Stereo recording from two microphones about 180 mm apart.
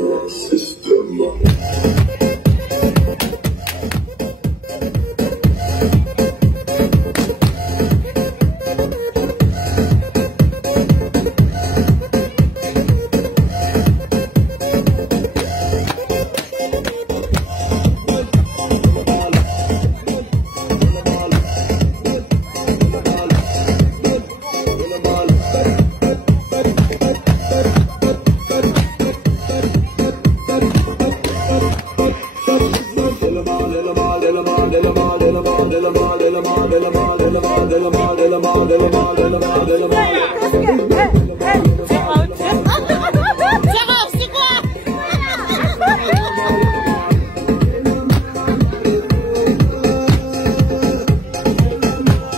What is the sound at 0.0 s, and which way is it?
Music, 55° right (ahead or behind).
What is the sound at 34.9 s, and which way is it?
Music, 55° right (ahead or behind).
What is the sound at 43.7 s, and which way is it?
Music, 25° right (ahead or behind).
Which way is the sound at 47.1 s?
60° right (ahead or behind).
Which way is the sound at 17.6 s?
45° right (ahead or behind).